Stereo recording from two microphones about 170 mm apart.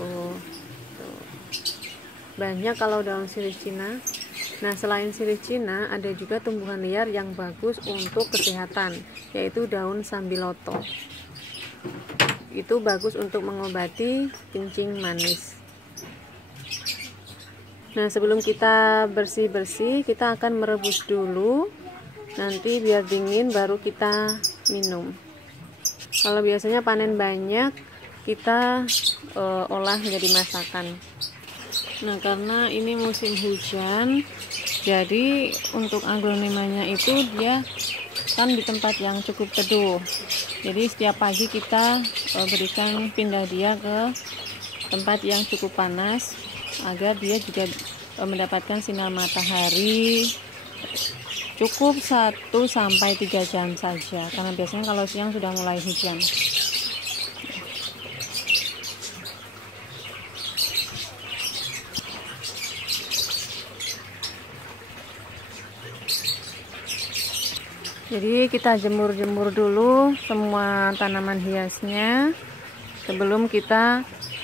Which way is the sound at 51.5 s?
40° left (ahead or behind).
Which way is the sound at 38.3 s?
30° left (ahead or behind).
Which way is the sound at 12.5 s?
15° left (ahead or behind).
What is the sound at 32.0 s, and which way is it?
Speech, 35° left (ahead or behind).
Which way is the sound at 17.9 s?
15° left (ahead or behind).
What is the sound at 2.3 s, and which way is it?
Speech, 10° left (ahead or behind).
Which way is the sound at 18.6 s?
15° left (ahead or behind).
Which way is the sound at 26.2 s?
15° left (ahead or behind).